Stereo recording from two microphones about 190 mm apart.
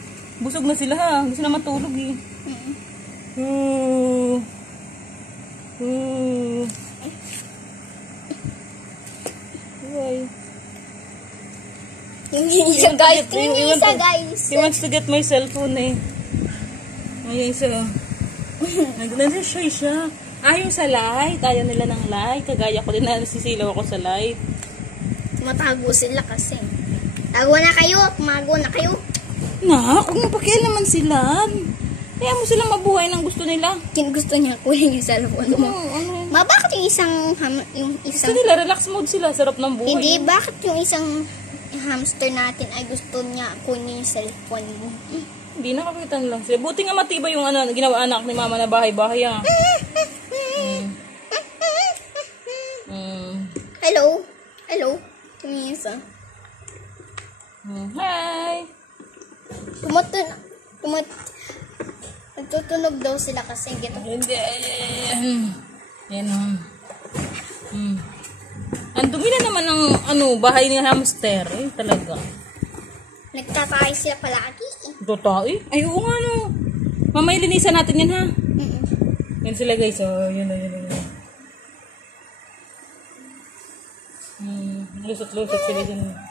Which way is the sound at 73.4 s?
25° left (ahead or behind).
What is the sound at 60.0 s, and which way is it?
A woman's voice, 25° left (ahead or behind).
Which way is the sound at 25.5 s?
60° left (ahead or behind).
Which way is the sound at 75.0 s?
Centre (ahead or behind).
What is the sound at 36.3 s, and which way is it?
A woman's voice, 35° left (ahead or behind).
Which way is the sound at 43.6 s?
30° left (ahead or behind).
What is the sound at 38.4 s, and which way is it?
Speech, 5° right (ahead or behind).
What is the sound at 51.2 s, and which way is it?
Synthetic singing, 40° left (ahead or behind).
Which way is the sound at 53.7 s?
50° left (ahead or behind).